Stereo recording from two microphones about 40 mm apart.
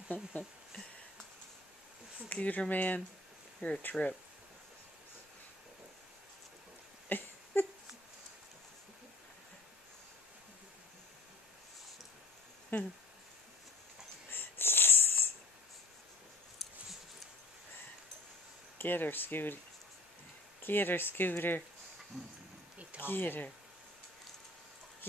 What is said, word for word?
Scooter man, you're a trip. Get her, Scooter. Get her, Scooter. Get her.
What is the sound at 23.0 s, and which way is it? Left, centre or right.
Speech, left.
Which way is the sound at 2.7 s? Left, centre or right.
Left.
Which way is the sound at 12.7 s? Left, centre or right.
Left.